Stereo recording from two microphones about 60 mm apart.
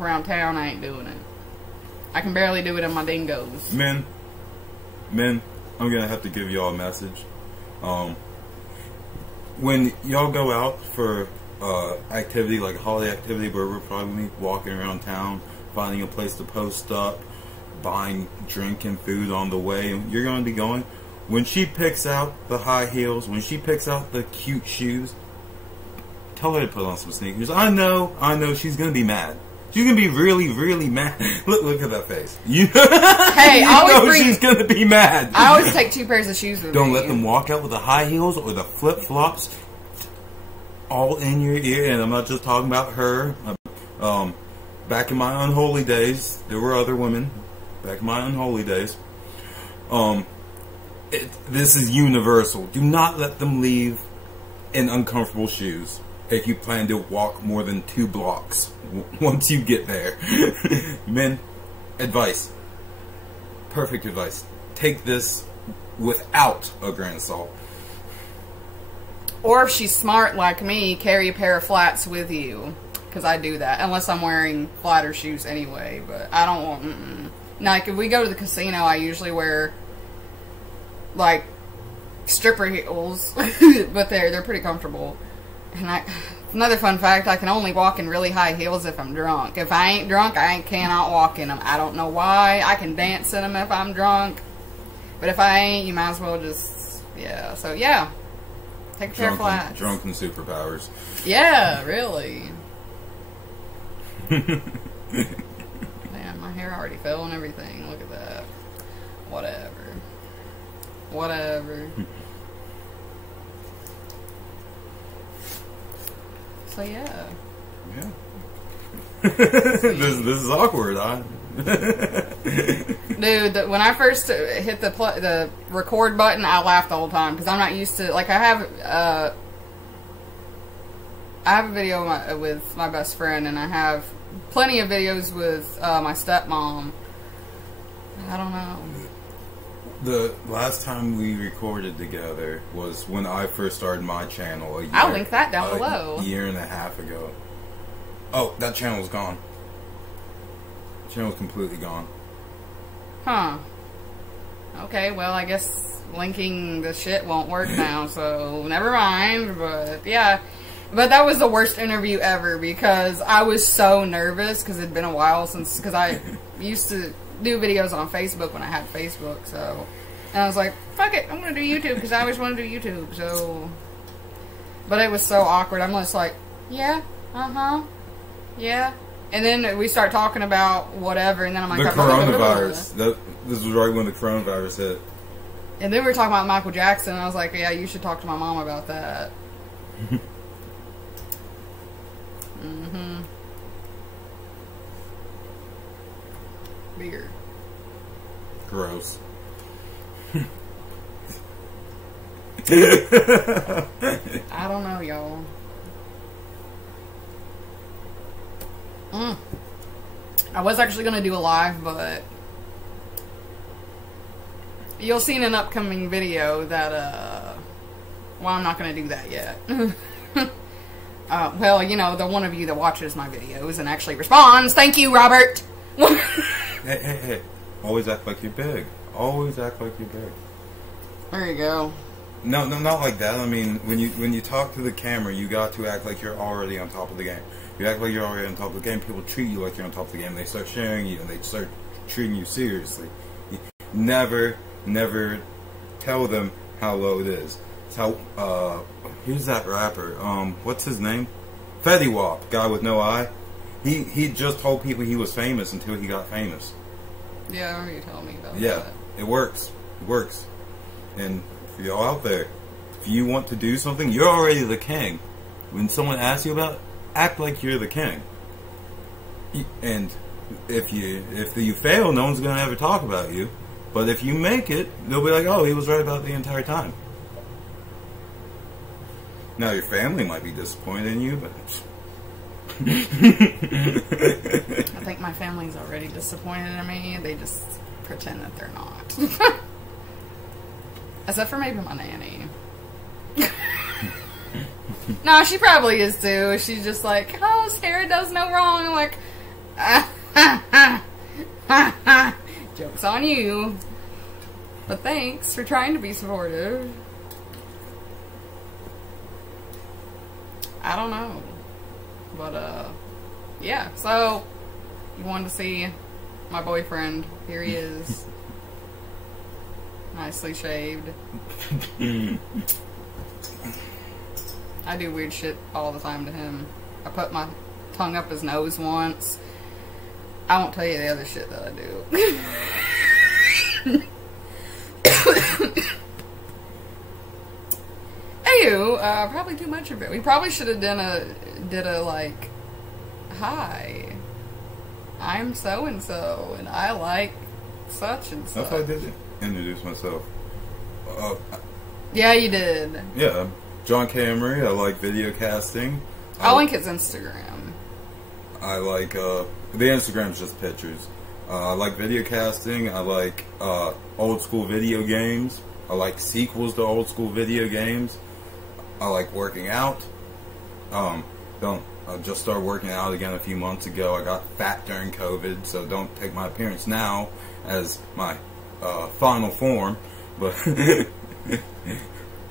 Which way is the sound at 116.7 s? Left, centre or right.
Centre.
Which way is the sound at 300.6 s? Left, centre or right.
Right.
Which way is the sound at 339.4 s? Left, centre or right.
Centre.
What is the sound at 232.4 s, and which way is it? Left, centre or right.
A man's voice, left.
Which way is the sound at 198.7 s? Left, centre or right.
Left.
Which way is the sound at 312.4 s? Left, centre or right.
Right.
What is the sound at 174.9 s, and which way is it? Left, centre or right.
A woman's voice, centre.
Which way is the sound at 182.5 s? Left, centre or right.
Left.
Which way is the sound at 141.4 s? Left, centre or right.
Left.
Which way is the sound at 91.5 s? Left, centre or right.
Right.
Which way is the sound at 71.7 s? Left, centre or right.
Centre.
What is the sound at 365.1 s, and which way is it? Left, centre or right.
Speech, left.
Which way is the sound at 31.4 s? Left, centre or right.
Left.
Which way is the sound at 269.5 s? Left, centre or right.
Left.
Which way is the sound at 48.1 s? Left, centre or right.
Left.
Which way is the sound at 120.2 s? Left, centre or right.
Left.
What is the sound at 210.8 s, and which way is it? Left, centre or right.
Speech, centre.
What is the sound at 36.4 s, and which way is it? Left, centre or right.
A woman's voice, centre.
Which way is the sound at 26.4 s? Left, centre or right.
Left.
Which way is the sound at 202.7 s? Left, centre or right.
Left.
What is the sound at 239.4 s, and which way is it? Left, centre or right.
Speech, left.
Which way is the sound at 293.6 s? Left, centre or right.
Centre.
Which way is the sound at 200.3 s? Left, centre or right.
Left.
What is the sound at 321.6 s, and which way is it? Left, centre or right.
Speech, left.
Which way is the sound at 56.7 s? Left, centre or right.
Left.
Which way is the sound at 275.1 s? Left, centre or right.
Left.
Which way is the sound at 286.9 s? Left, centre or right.
Right.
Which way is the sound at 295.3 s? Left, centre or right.
Centre.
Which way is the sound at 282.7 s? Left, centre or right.
Left.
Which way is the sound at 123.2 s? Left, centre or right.
Centre.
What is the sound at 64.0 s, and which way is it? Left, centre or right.
Speech, left.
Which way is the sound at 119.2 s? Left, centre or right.
Left.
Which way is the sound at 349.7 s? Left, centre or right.
Left.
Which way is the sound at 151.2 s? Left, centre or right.
Left.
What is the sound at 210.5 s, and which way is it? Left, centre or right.
Speech, right.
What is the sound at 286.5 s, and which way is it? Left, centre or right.
Speech, centre.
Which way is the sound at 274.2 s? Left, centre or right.
Left.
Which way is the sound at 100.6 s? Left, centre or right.
Left.